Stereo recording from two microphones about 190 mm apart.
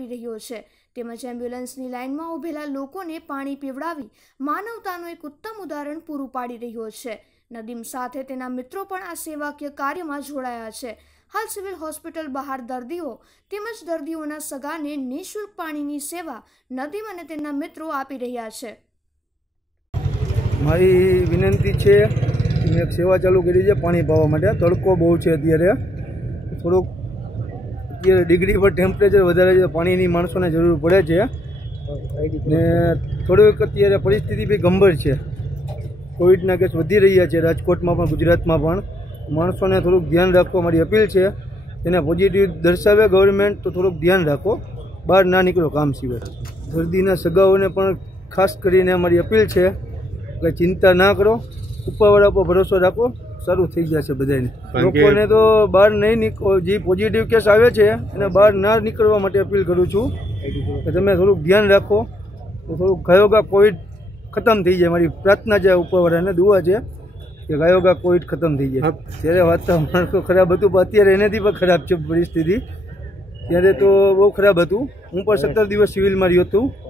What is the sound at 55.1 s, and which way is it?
A man's voice, 10° left (ahead or behind).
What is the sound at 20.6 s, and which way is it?
Speech, 15° left (ahead or behind).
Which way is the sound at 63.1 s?
10° left (ahead or behind).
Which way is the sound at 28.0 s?
15° left (ahead or behind).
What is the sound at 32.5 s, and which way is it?
Speech, 15° left (ahead or behind).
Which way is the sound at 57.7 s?
10° left (ahead or behind).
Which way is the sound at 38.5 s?
15° left (ahead or behind).